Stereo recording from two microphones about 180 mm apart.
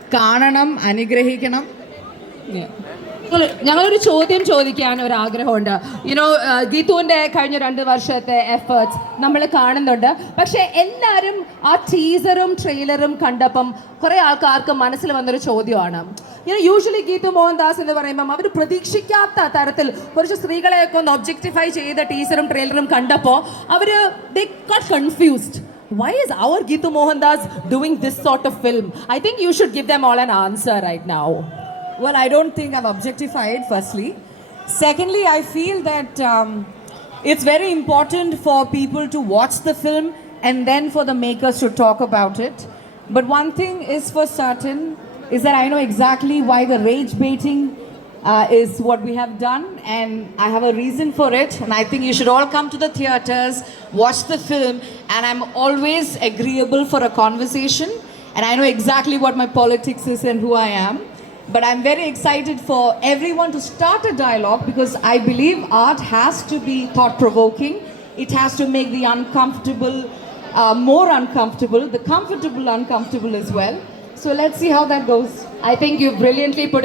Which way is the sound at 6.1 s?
Centre (ahead or behind).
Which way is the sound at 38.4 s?
40° left (ahead or behind).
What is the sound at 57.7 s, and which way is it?
A man's voice, 35° left (ahead or behind).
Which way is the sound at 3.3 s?
25° left (ahead or behind).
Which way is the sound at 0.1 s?
40° left (ahead or behind).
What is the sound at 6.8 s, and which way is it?
A woman's voice, 30° left (ahead or behind).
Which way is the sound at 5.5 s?
10° left (ahead or behind).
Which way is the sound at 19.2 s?
45° left (ahead or behind).